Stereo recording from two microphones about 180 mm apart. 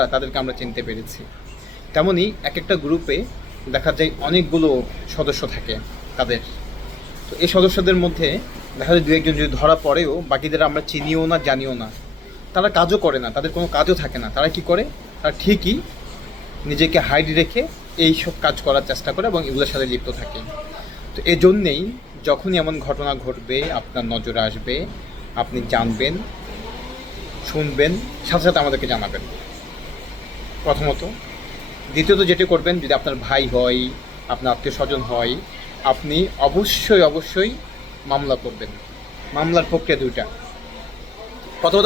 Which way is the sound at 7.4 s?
20° right (ahead or behind).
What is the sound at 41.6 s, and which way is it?
A man's voice, 25° right (ahead or behind).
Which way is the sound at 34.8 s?
20° right (ahead or behind).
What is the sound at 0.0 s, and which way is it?
Speech, 20° right (ahead or behind).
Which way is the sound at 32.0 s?
25° right (ahead or behind).